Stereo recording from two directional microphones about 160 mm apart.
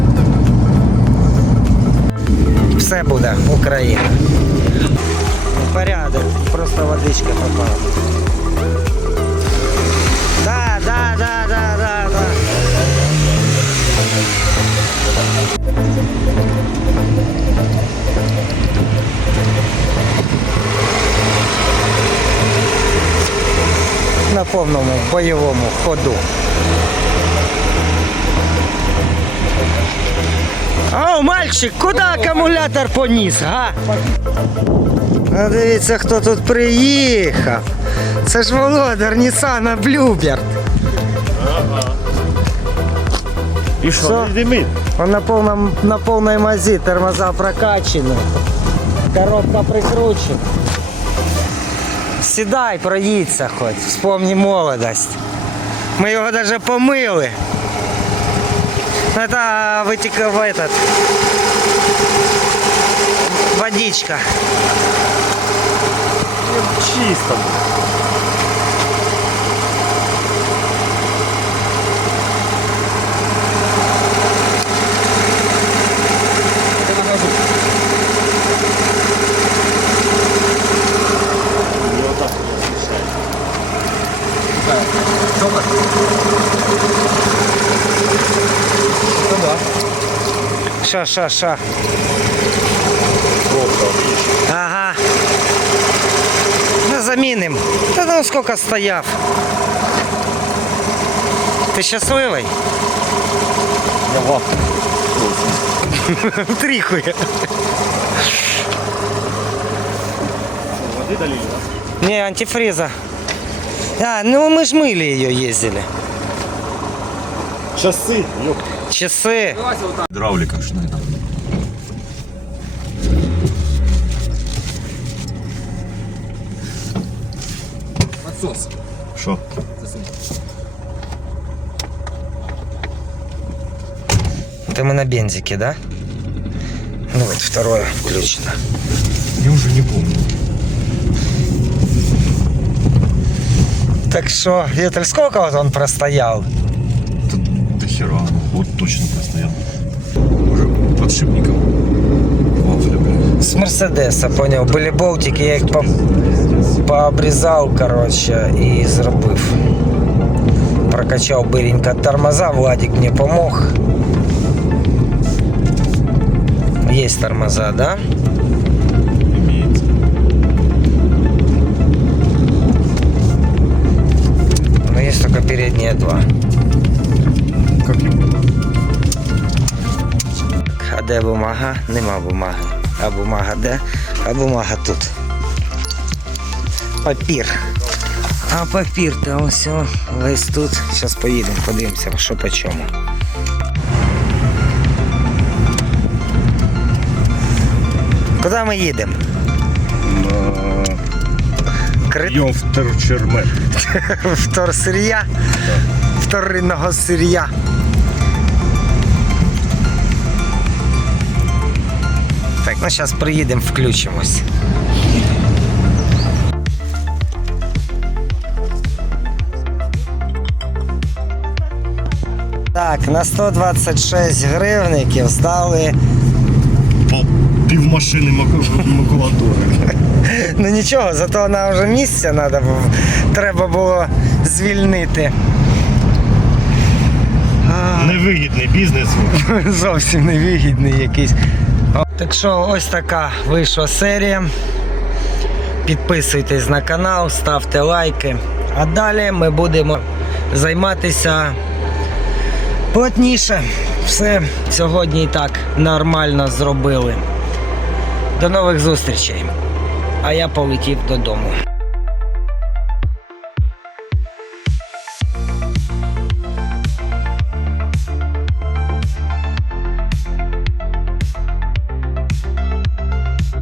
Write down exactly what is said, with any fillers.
Все буде Україна. Порядок, просто водичка попала. Да, да, да, да, да, да. На повному бойовому ходу. Ау, мальчик, куди акумулятор поніс, га? А дивіться, хто тут приїхав. Це ж володар Ніссана Блюберт. Ага. І що, не димить? Он на, полном, на повній мазі, тормоза прокачені. Коробка прикручена. Сідай, проїдься хоч, вспомни молодость. Ми його навіть помили. Это вытекал в этот водичка. Чисто. Ша, ша, ша. Ага. Ну, заміним. Та ну скільки стояв. Ти щасливий? Я вахну. Тріхує. Води долили, да? Не, антифриза. А, ну мы ж мыли ее, ездили. Часы, ёп. Часы. Гидравлика что это? Насос. Что? Это мы на бензике, да? Ну вот второе включено. Я уже не помню. Так что, Виталь, сколько вот он простоял? До хера, вот точно простоял. Уже подшипником. Вафля, блядь. С Мерседеса, понял, были болтики, я их по пообрезал, короче, и зробив. Прокачал быренько тормоза, Владик мне помог. Есть тормоза, да? Имеется. Но есть только передние два. Как его? А де бумага? Нема бумаги. А бумага де? А бумага тут. Папір. А папір там все. Весь тут. Зараз поїдемо, подивимося, що по чому. Куди ми їдемо? Крит... Вторчермет. Вторсир'я? Вторинного сир'я. Так, ну зараз приїдемо, включимось. Так, на сто двадцять шість гривників здали пів машини макулатури. Ну нічого, зато нам вже місця треба, треба було звільнити. Невигідний бізнес. Зовсім невигідний якийсь. Так що ось така вийшла серія. Підписуйтесь на канал, ставте лайки. А далі ми будемо займатися плотніше. Все сьогодні і так нормально зробили. До нових зустрічей. А я полетів додому.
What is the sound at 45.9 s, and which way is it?
Speech, 20° right (ahead or behind).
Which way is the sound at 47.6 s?
40° right (ahead or behind).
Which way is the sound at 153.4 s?
25° left (ahead or behind).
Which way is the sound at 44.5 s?
15° right (ahead or behind).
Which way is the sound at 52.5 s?
15° right (ahead or behind).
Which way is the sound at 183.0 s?
5° left (ahead or behind).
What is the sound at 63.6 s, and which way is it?
Speech, 20° left (ahead or behind).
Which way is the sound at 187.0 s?
20° left (ahead or behind).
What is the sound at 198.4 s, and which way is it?
Speech, 5° left (ahead or behind).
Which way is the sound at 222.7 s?
Centre (ahead or behind).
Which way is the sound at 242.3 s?
10° right (ahead or behind).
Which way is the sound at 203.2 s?
10° left (ahead or behind).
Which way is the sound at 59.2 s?
10° left (ahead or behind).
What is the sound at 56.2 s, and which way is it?
Speech, 5° right (ahead or behind).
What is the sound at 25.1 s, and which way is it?
Speech, 10° right (ahead or behind).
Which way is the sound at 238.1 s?
75° left (ahead or behind).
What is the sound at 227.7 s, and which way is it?
Vehicle, 85° left.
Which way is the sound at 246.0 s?
5° left (ahead or behind).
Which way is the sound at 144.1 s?
Centre (ahead or behind).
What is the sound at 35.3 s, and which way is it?
Speech, centre (ahead or behind).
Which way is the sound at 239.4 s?
10° left (ahead or behind).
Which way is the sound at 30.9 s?
5° right (ahead or behind).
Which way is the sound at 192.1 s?
5° left (ahead or behind).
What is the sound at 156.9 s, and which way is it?
Speech, 20° left (ahead or behind).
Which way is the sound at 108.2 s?
10° left (ahead or behind).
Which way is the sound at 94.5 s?
5° right (ahead or behind).